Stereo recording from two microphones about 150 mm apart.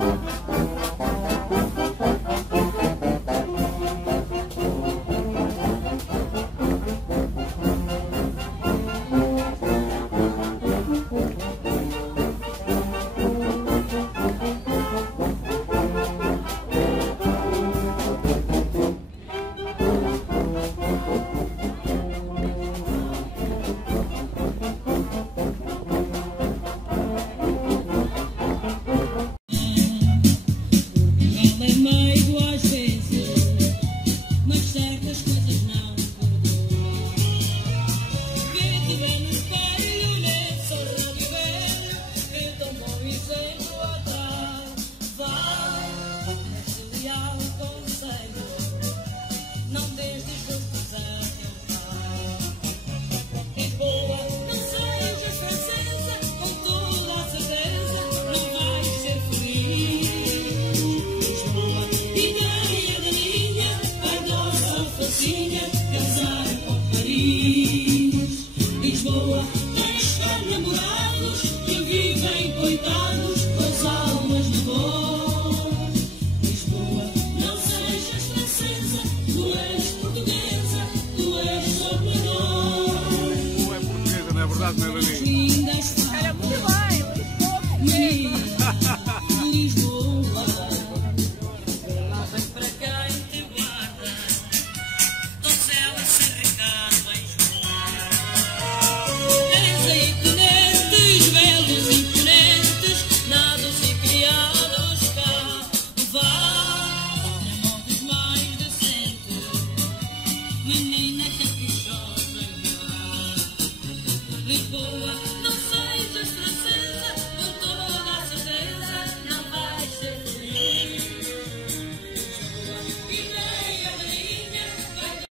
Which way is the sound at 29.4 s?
45° right (ahead or behind).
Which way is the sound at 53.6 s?
45° right (ahead or behind).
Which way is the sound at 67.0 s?
45° right (ahead or behind).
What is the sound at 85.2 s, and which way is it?
Music, 45° right (ahead or behind).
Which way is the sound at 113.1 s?
40° left (ahead or behind).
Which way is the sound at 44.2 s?
45° right (ahead or behind).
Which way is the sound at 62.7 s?
50° right (ahead or behind).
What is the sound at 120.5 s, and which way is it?
Music, 5° left (ahead or behind).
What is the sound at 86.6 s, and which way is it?
Speech, 20° right (ahead or behind).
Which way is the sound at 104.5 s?
30° left (ahead or behind).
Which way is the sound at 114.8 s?
40° left (ahead or behind).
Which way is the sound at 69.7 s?
45° right (ahead or behind).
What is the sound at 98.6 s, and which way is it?
Music, 15° left (ahead or behind).